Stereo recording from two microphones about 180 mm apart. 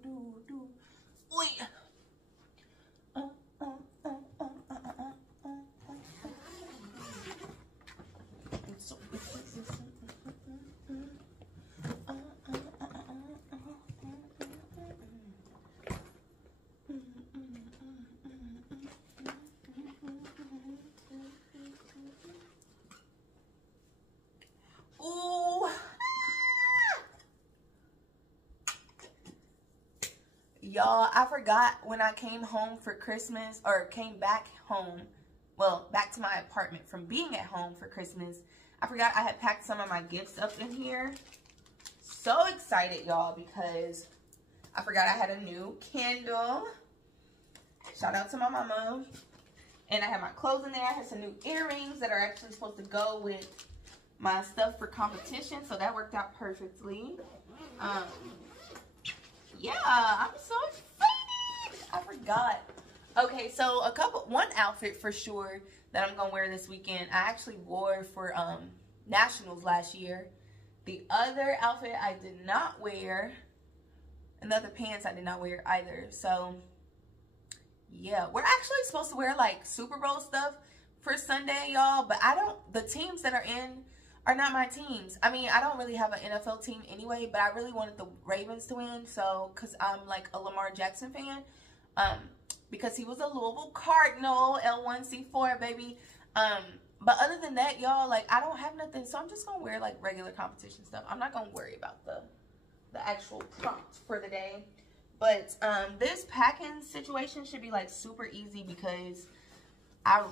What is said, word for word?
do do. Ui. Uh, uh, uh, uh, uh, uh, uh, uh. So. Y'all, I forgot when I came home for Christmas, or came back home, well, back to my apartment from being at home for Christmas. I forgot I had packed some of my gifts up in here. So excited, y'all, because I forgot I had a new candle. Shout out to my mama. And I had my clothes in there. I had some new earrings that are actually supposed to go with my stuff for competition. So that worked out perfectly. Um... Yeah, I'm so excited. I forgot. Okay, so a couple, one outfit for sure that I'm gonna wear this weekend, I actually wore for um, Nationals last year. The other outfit I did not wear, and the other pants I did not wear either. So, yeah, we're actually supposed to wear like Super Bowl stuff for Sunday, y'all. But I don't, the teams that are in are not my teams. I mean, I don't really have an N F L team anyway, but I really wanted the Ravens to win, so, because I'm like a Lamar Jackson fan, um, because he was a Louisville Cardinal, L one C four, baby, um, but other than that, y'all, like, I don't have nothing, so I'm just gonna wear, like, regular competition stuff. I'm not gonna worry about the, the actual prompt for the day, but, um, this packing situation should be, like, super easy, because I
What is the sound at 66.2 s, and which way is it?
A woman's voice, 5° right (ahead or behind).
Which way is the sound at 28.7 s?
15° right (ahead or behind).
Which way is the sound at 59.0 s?
5° right (ahead or behind).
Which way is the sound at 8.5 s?
Centre (ahead or behind).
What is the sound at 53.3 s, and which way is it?
A woman's voice, 5° right (ahead or behind).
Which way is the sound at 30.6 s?
15° right (ahead or behind).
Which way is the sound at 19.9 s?
Centre (ahead or behind).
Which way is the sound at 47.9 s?
20° right (ahead or behind).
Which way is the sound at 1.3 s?
15° right (ahead or behind).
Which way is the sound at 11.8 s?
10° right (ahead or behind).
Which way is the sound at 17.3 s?
5° right (ahead or behind).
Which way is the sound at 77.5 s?
10° right (ahead or behind).